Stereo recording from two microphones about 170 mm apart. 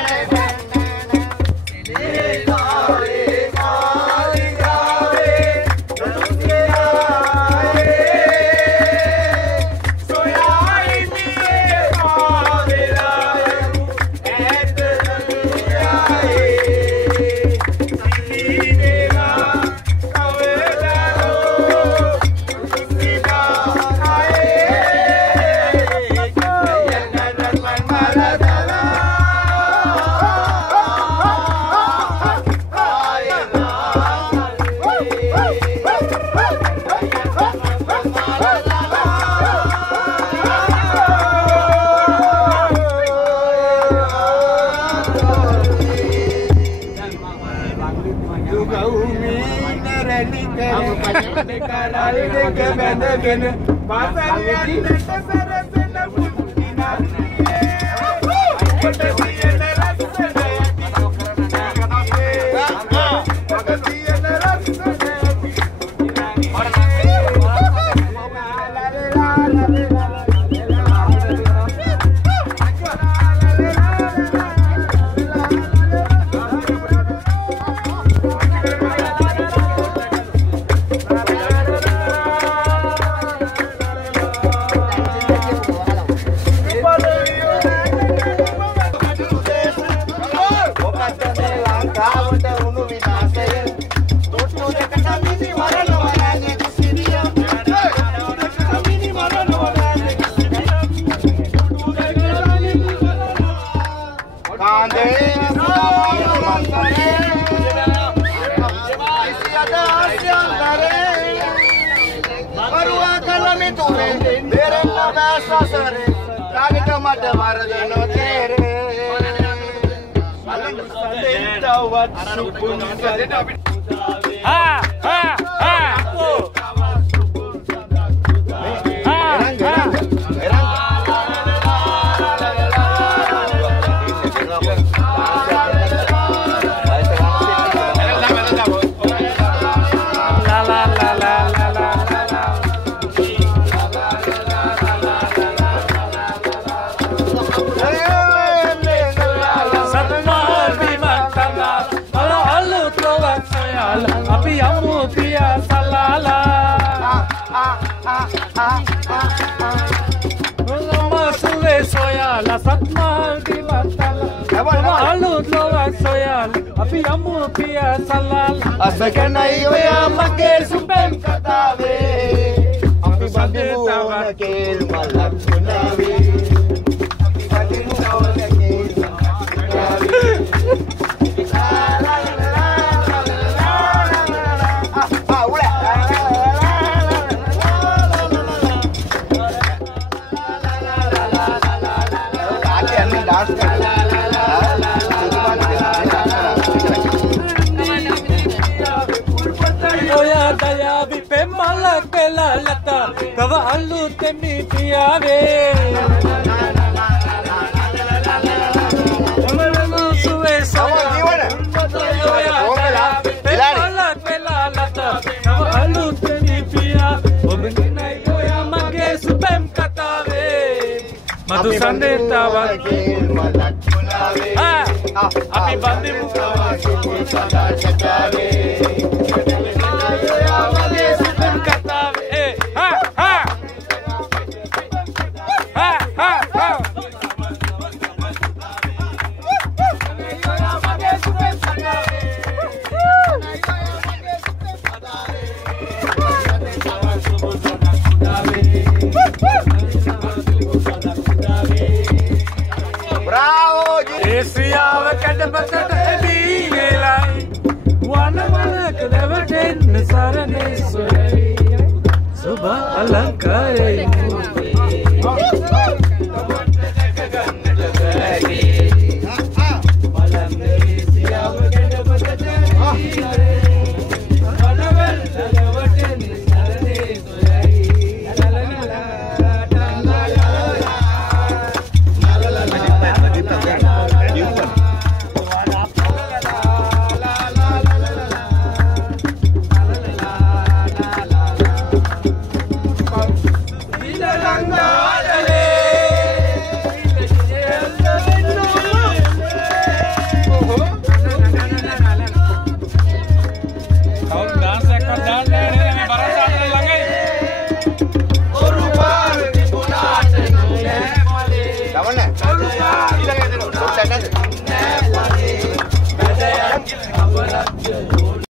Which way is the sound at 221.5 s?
5° right (ahead or behind).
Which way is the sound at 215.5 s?
10° right (ahead or behind).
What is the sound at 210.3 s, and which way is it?
Music, 5° right (ahead or behind).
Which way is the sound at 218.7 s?
Centre (ahead or behind).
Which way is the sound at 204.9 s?
30° left (ahead or behind).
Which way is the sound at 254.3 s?
10° right (ahead or behind).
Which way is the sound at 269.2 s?
10° right (ahead or behind).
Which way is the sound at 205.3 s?
20° left (ahead or behind).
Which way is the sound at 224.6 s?
5° right (ahead or behind).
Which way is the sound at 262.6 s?
15° right (ahead or behind).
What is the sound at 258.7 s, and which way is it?
Music, 15° right (ahead or behind).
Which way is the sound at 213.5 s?
5° right (ahead or behind).